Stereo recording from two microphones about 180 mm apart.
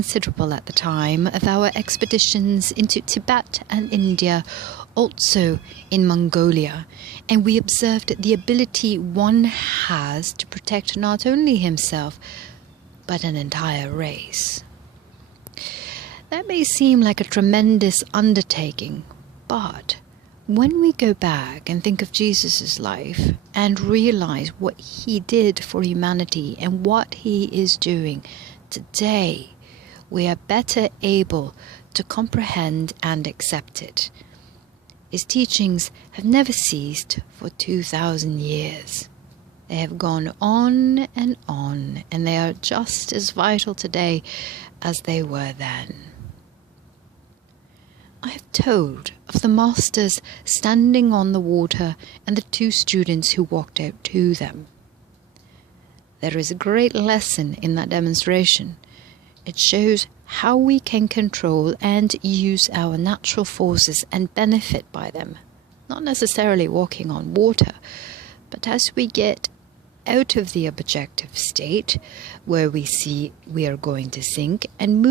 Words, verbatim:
considerable at the time of our expeditions into Tibet and India, also in Mongolia, and we observed the ability one has to protect not only himself, but an entire race. That may seem like a tremendous undertaking, but when we go back and think of Jesus' life and realize what he did for humanity and what he is doing today, we are better able to comprehend and accept it. His teachings have never ceased for two thousand years. They have gone on and on, and they are just as vital today as they were then. I have told of the masters standing on the water and the two students who walked out to them. There is a great lesson in that demonstration. It shows how we can control and use our natural forces and benefit by them, not necessarily walking on water, but as we get out of the objective state where we see we are going to sink and move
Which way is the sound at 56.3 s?
55° right (ahead or behind).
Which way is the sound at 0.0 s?
55° right (ahead or behind).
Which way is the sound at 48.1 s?
55° right (ahead or behind).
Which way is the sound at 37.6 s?
50° right (ahead or behind).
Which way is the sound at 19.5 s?
60° right (ahead or behind).